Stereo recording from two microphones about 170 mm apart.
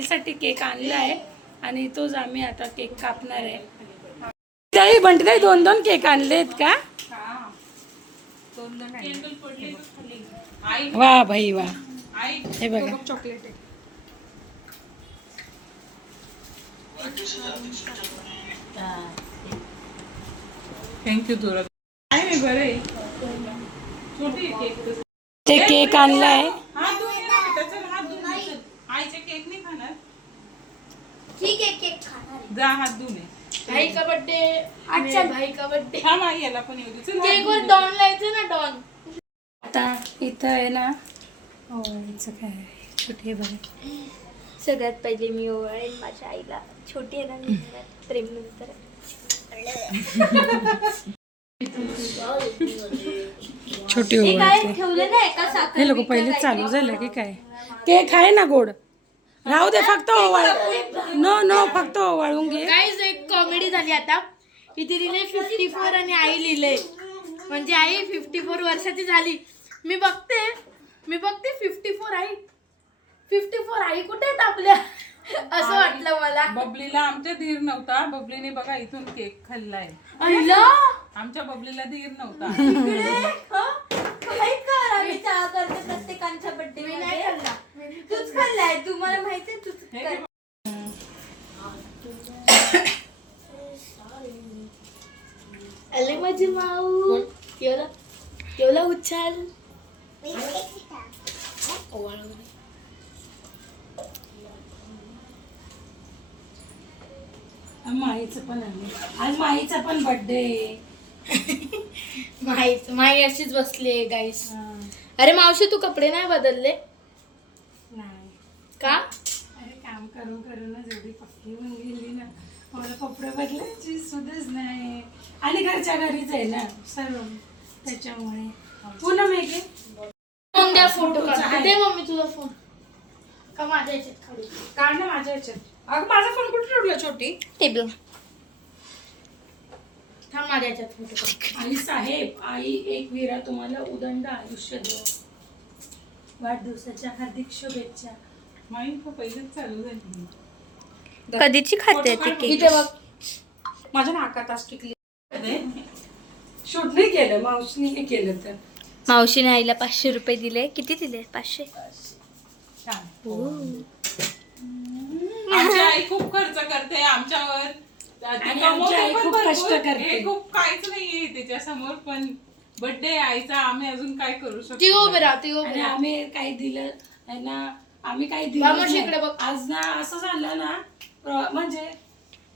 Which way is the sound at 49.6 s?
30° left (ahead or behind).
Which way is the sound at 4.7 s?
5° right (ahead or behind).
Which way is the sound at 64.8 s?
15° left (ahead or behind).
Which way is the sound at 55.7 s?
Centre (ahead or behind).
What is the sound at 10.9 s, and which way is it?
A woman's voice, centre (ahead or behind).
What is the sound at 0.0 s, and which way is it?
A woman's voice, 10° right (ahead or behind).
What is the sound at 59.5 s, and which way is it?
A woman's voice, centre (ahead or behind).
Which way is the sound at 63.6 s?
5° left (ahead or behind).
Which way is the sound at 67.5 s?
10° left (ahead or behind).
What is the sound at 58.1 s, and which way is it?
A woman's voice, 25° right (ahead or behind).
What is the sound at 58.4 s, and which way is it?
Speech, 10° right (ahead or behind).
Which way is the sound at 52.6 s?
80° left.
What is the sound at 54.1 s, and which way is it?
A woman's voice, 5° left (ahead or behind).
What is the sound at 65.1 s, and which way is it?
A woman's voice, 30° left (ahead or behind).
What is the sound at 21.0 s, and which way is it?
Speech, 70° right (ahead or behind).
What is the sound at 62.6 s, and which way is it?
A woman's voice, 65° left (ahead or behind).